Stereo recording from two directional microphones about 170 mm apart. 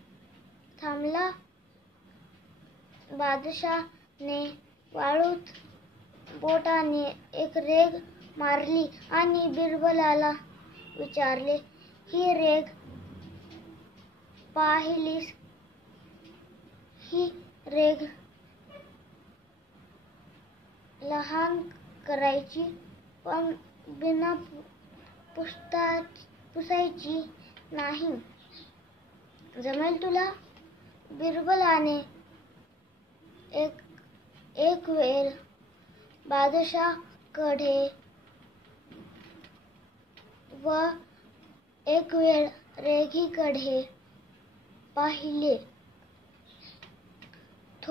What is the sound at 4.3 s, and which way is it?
A child's voice, 20° left (ahead or behind).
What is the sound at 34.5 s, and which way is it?
Child singing, 20° left (ahead or behind).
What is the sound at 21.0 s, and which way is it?
Child singing, 20° left (ahead or behind).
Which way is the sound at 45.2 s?
20° left (ahead or behind).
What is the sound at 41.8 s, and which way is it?
Child singing, 20° left (ahead or behind).